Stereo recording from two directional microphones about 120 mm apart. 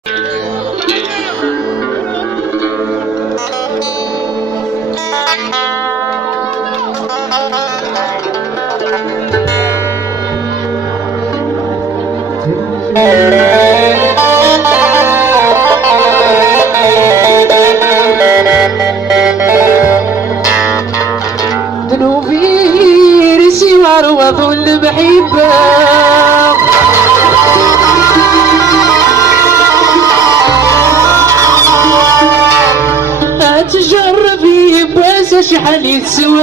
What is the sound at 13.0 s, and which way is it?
Music, 20° right (ahead or behind).